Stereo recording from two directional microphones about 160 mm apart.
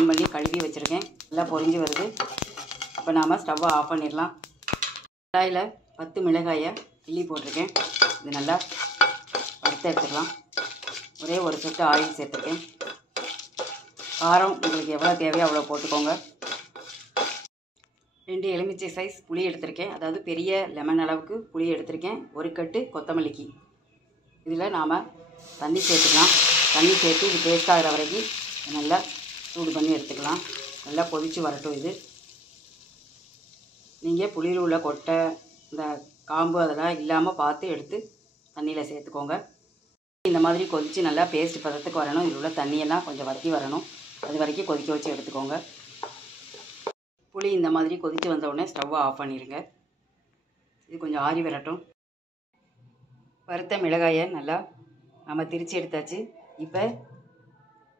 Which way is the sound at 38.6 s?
Centre (ahead or behind).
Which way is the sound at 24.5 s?
Centre (ahead or behind).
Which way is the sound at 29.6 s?
5° right (ahead or behind).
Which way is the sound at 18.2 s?
Centre (ahead or behind).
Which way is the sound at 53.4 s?
Centre (ahead or behind).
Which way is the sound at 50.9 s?
Centre (ahead or behind).